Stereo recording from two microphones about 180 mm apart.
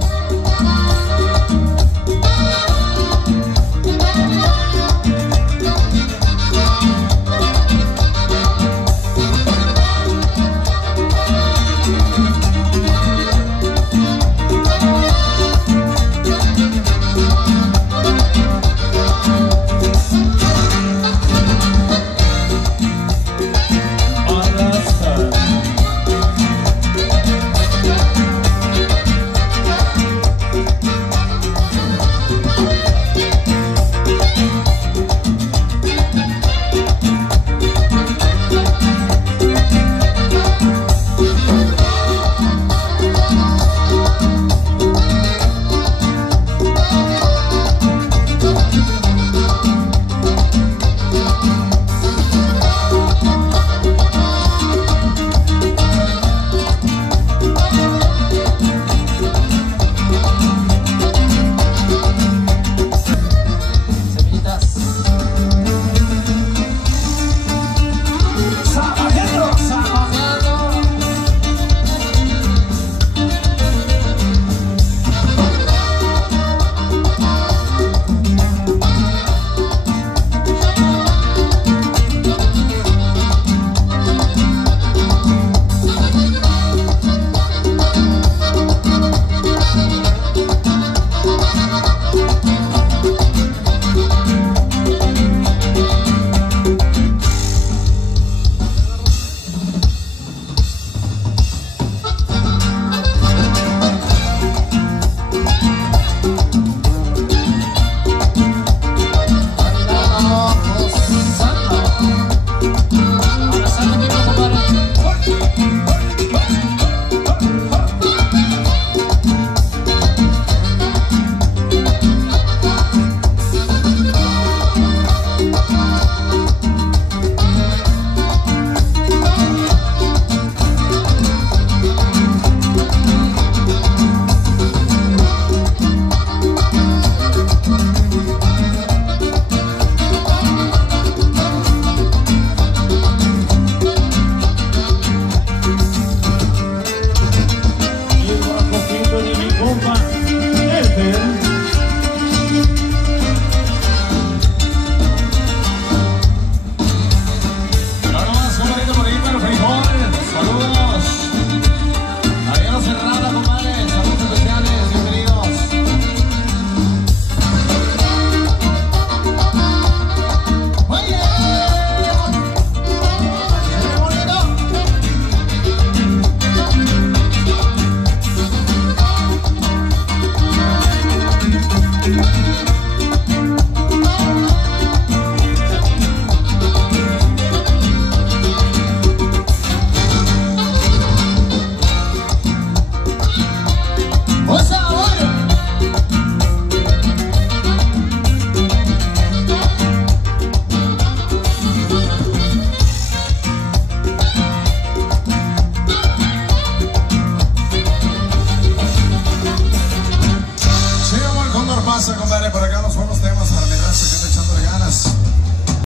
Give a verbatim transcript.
Compadre, por acá nos buenos temas para mientras se quede echándole ganas.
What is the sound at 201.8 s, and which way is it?
Music, 30° left (ahead or behind).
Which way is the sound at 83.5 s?
25° left (ahead or behind).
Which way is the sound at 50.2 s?
25° left (ahead or behind).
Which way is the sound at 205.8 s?
30° left (ahead or behind).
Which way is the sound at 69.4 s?
30° left (ahead or behind).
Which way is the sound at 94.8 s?
30° left (ahead or behind).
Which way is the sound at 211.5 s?
35° left (ahead or behind).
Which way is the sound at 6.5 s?
35° left (ahead or behind).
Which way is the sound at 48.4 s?
25° left (ahead or behind).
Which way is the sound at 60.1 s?
30° left (ahead or behind).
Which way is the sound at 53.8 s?
30° left (ahead or behind).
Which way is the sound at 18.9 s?
35° left (ahead or behind).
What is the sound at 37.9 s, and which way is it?
Music, 40° left (ahead or behind).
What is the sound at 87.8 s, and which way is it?
Music, 20° left (ahead or behind).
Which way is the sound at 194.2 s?
30° left (ahead or behind).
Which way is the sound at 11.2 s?
35° left (ahead or behind).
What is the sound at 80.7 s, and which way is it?
Music, 30° left (ahead or behind).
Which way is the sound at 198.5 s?
30° left (ahead or behind).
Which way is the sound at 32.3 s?
40° left (ahead or behind).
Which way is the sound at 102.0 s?
20° left (ahead or behind).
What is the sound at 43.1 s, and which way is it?
Music, 25° left (ahead or behind).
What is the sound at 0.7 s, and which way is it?
Music, 30° left (ahead or behind).